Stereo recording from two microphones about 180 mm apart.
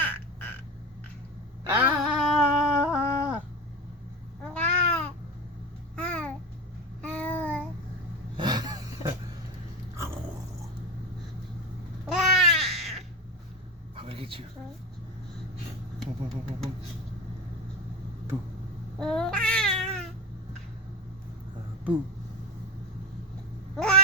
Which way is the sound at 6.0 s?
5° left (ahead or behind).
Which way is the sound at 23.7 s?
5° left (ahead or behind).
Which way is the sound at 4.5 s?
5° left (ahead or behind).